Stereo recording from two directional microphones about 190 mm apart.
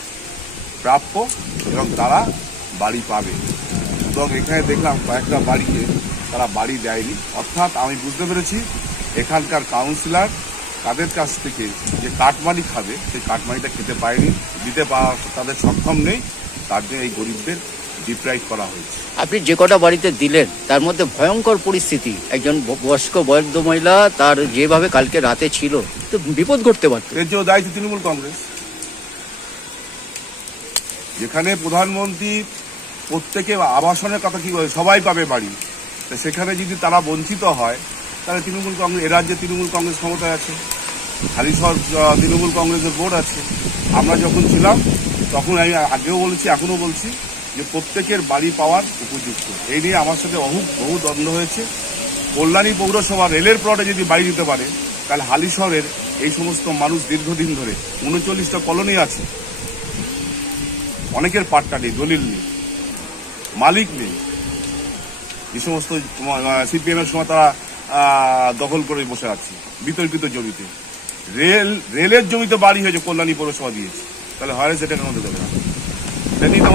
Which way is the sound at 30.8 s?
10° left (ahead or behind).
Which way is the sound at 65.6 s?
15° right (ahead or behind).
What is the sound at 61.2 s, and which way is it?
A man's voice, 10° right (ahead or behind).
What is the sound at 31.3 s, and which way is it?
Speech, 10° right (ahead or behind).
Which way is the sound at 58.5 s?
15° right (ahead or behind).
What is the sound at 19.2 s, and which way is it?
Speech, centre (ahead or behind).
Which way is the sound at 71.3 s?
15° right (ahead or behind).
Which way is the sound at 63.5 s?
15° right (ahead or behind).